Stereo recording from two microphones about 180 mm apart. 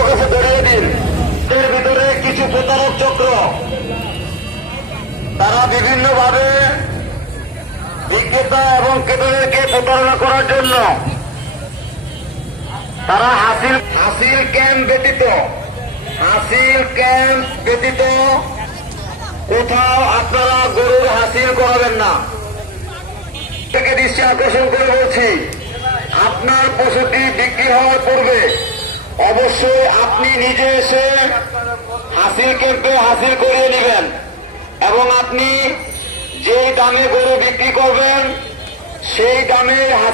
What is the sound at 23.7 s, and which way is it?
A man's voice, 65° right (ahead or behind).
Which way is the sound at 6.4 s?
35° right (ahead or behind).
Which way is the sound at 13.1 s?
Centre (ahead or behind).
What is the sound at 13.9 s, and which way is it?
A man's voice, 50° right (ahead or behind).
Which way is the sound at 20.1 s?
35° right (ahead or behind).